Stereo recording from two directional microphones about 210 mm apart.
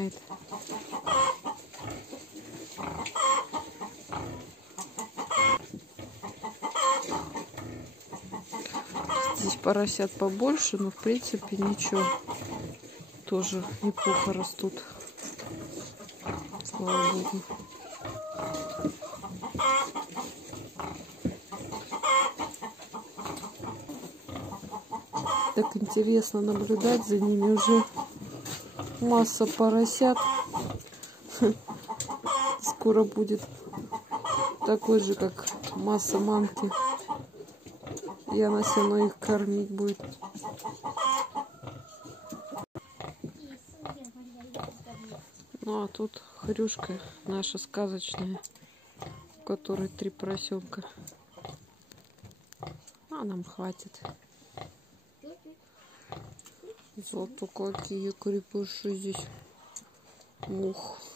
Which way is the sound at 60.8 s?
25° right (ahead or behind).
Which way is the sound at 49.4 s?
5° right (ahead or behind).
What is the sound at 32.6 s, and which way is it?
Speech, 15° right (ahead or behind).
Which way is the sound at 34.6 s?
20° right (ahead or behind).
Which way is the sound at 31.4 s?
15° right (ahead or behind).